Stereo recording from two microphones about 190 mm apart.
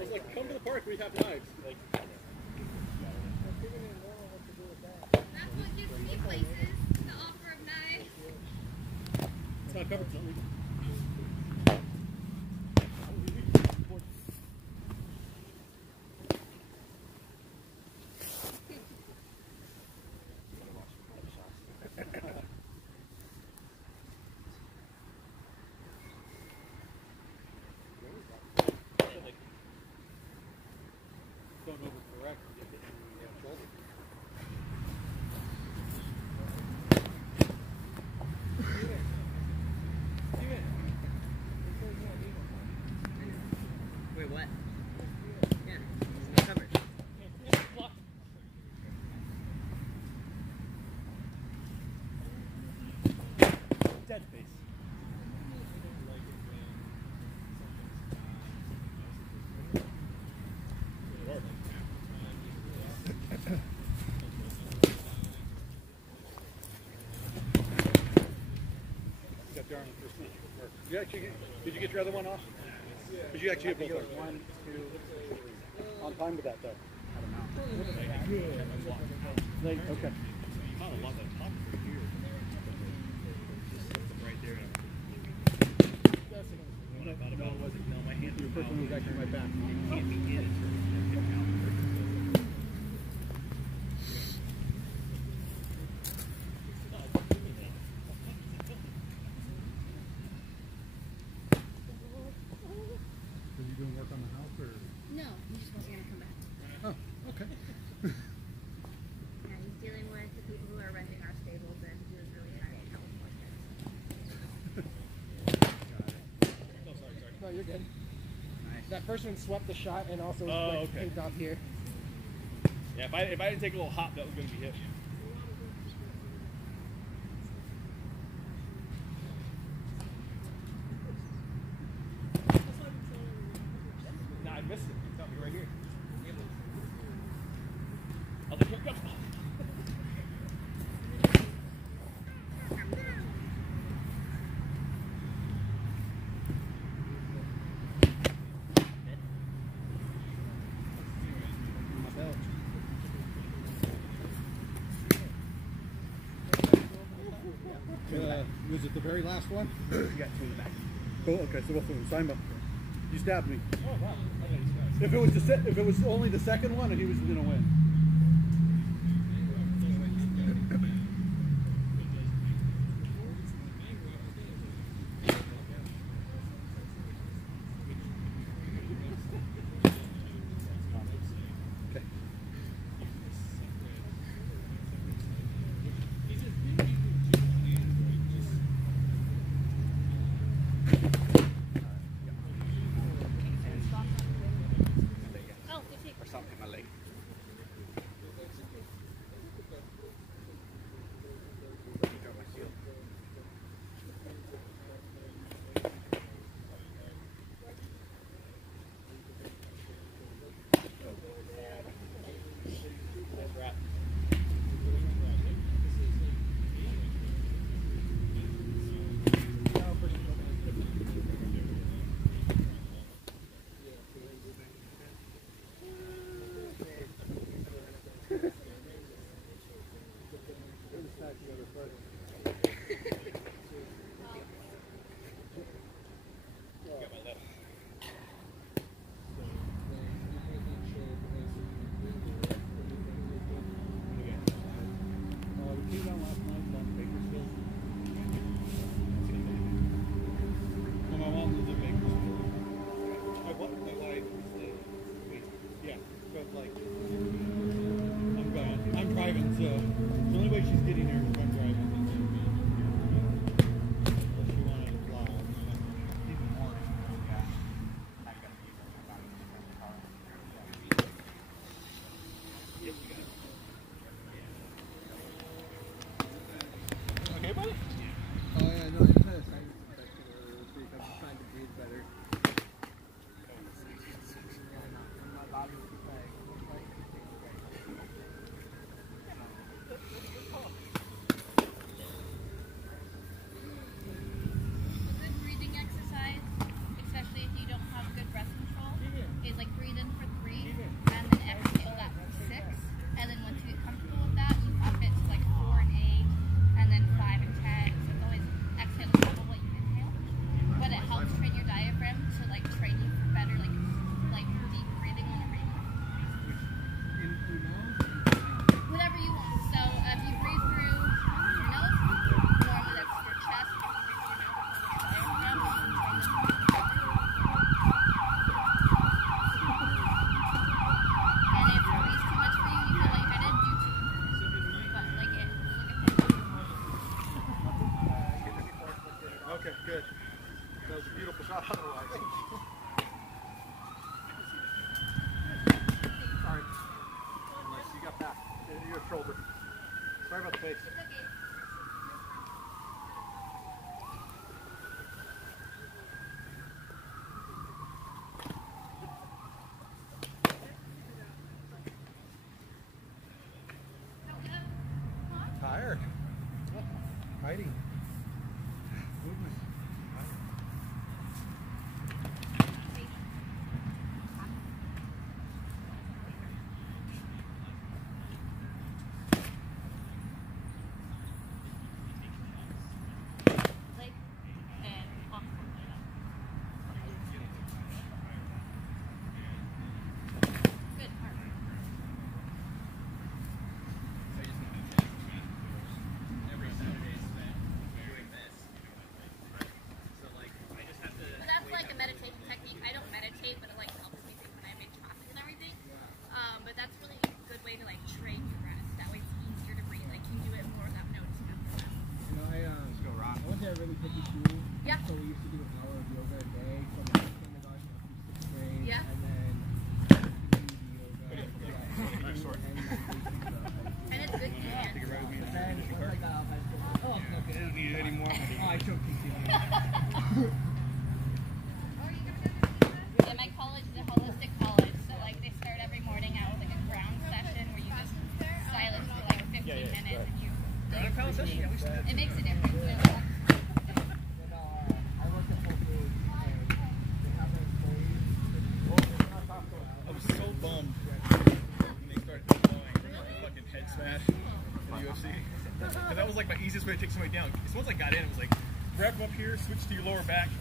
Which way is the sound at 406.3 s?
75° left (ahead or behind).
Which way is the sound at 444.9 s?
Centre (ahead or behind).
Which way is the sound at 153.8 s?
25° left (ahead or behind).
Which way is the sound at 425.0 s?
65° left (ahead or behind).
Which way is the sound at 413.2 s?
70° left (ahead or behind).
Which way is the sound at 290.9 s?
Centre (ahead or behind).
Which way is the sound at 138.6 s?
5° left (ahead or behind).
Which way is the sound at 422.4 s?
Centre (ahead or behind).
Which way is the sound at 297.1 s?
45° left (ahead or behind).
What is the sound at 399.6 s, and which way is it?
Basketball bounce, centre (ahead or behind).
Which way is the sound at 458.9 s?
60° left (ahead or behind).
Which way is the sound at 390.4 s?
5° left (ahead or behind).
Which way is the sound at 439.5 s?
40° left (ahead or behind).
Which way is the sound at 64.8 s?
30° left (ahead or behind).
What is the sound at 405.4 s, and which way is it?
Vehicle, 70° left (ahead or behind).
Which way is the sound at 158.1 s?
25° left (ahead or behind).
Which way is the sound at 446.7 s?
60° left (ahead or behind).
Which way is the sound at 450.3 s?
15° left (ahead or behind).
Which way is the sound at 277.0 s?
30° left (ahead or behind).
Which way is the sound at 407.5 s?
70° left (ahead or behind).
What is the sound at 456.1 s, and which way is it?
Vehicle, 75° left (ahead or behind).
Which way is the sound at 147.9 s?
Centre (ahead or behind).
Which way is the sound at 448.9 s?
Centre (ahead or behind).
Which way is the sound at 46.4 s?
Centre (ahead or behind).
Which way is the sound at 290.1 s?
60° left (ahead or behind).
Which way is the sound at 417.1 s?
Centre (ahead or behind).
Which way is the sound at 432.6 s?
5° right (ahead or behind).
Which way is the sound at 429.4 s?
35° left (ahead or behind).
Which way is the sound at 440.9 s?
55° left (ahead or behind).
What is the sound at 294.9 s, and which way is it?
Vehicle, 75° left (ahead or behind).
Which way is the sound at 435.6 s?
45° left (ahead or behind).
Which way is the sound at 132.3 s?
10° left (ahead or behind).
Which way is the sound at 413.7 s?
Centre (ahead or behind).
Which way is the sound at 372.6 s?
5° left (ahead or behind).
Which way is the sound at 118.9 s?
Centre (ahead or behind).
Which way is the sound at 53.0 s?
5° left (ahead or behind).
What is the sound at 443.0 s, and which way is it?
Chop, centre (ahead or behind).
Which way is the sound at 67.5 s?
5° left (ahead or behind).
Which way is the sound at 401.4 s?
65° left (ahead or behind).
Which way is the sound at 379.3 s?
5° left (ahead or behind).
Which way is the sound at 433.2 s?
30° left (ahead or behind).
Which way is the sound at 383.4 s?
5° left (ahead or behind).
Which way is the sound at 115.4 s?
5° left (ahead or behind).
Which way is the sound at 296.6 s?
20° left (ahead or behind).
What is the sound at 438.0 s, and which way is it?
Vehicle, 40° left (ahead or behind).